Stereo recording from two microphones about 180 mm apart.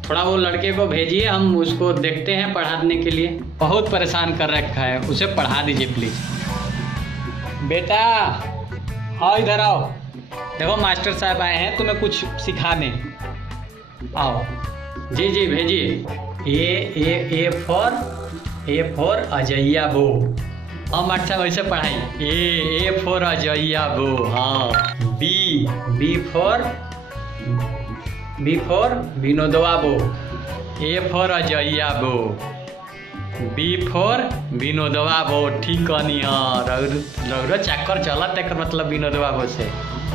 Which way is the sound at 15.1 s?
10° left (ahead or behind).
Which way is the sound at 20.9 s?
10° left (ahead or behind).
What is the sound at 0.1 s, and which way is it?
Speech, 5° left (ahead or behind).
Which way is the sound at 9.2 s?
20° left (ahead or behind).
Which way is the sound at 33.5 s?
10° left (ahead or behind).